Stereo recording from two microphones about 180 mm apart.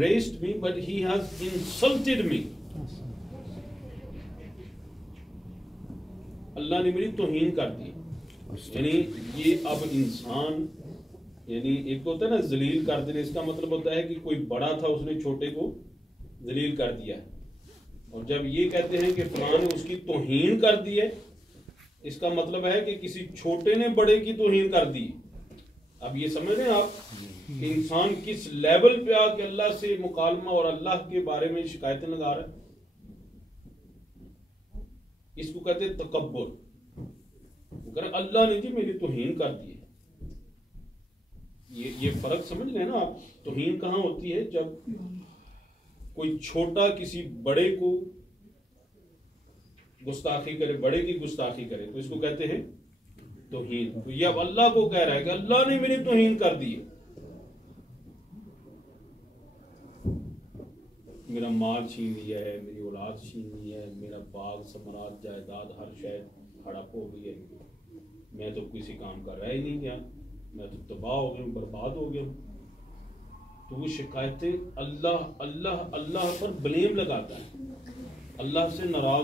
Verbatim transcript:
Raised me, but he has insulted me. अल्लाह ने मेरी तौहीन कर दी। यानी ये अब इंसान, यानी एक तो होता है ना जलील कर देने, इसका मतलब होता है कि कोई बड़ा था उसने छोटे को जलील कर दिया, और जब ये कहते हैं कि फलां ने उसकी तौहीन कर दी है, इसका मतलब है कि किसी छोटे ने बड़े की तौहीन कर दी। अब ये समझ रहे हैं आप कि इंसान किस लेवल पे आके अल्लाह से मुकालमा और अल्लाह के बारे में शिकायतें लगा रहा है। इसको कहते हैं तकब्बुर। अगर अल्लाह ने जी मेरी तौहीन कर दी है, ये ये फर्क समझ लेना आप। तौहीन कहाँ होती है? जब कोई छोटा किसी बड़े को गुस्ताखी करे, बड़े की गुस्ताखी करे, तो इसको कहते हैं तौहीन। तो ये अब अल्लाह को कह रहा है कि अल्लाह ने मेरी तौहीन कर दी है, मेरा माल छीन लिया है, मेरी औलाद छीन ली है, मेरा बाग समरात जायदाद हर शायद हड़प हो गई है, मैं तो किसी काम का रह ही नहीं गया, मैं तो तबाह हो गया, बर्बाद हो गया। तो वो शिकायतें अल्लाह अल्लाह अल्लाह पर ब्लेम लगाता है, अल्लाह से नाराज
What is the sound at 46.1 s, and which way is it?
A man's voice, 40° left (ahead or behind).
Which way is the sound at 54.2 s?
45° left (ahead or behind).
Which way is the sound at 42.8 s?
45° left (ahead or behind).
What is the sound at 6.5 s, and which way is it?
A man's voice, centre (ahead or behind).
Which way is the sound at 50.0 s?
45° left (ahead or behind).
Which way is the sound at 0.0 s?
Centre (ahead or behind).